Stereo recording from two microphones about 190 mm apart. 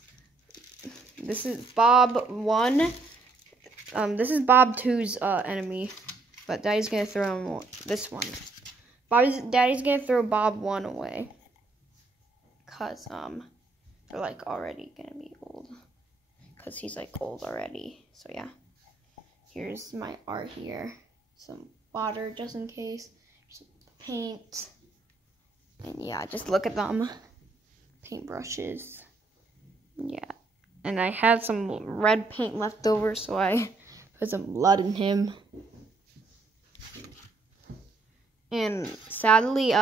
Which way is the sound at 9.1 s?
5° right (ahead or behind).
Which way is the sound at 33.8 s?
15° right (ahead or behind).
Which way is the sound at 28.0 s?
15° right (ahead or behind).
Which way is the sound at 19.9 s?
20° right (ahead or behind).